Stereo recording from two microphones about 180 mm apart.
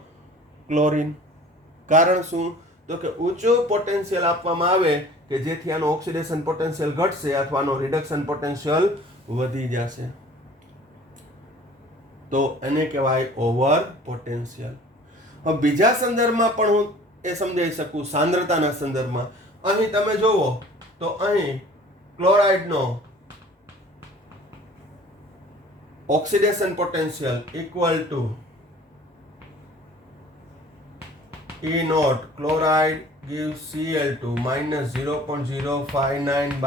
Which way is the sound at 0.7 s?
45° right (ahead or behind).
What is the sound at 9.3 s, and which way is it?
Speech, 40° right (ahead or behind).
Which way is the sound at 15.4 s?
45° right (ahead or behind).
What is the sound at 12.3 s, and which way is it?
Speech, 45° right (ahead or behind).